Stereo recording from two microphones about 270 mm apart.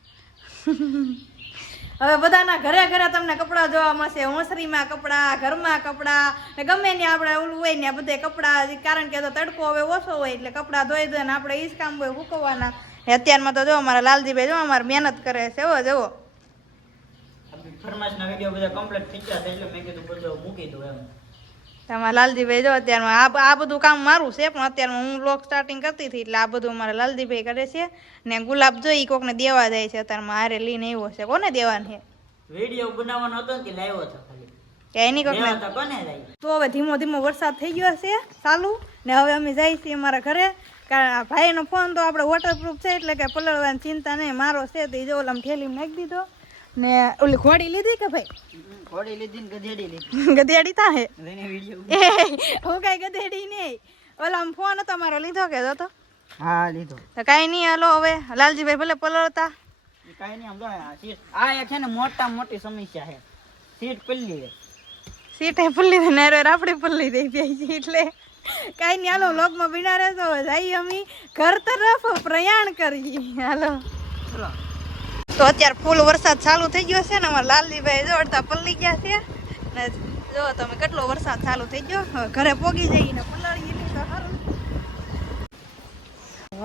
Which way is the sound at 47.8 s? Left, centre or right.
Centre.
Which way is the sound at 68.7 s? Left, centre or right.
Centre.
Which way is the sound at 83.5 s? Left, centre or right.
Centre.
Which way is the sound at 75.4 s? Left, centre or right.
Centre.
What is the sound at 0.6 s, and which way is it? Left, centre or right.
Hoot, centre.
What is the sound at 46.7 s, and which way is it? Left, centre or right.
A woman's voice, centre.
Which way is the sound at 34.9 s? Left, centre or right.
Centre.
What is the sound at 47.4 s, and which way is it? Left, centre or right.
A woman's voice, left.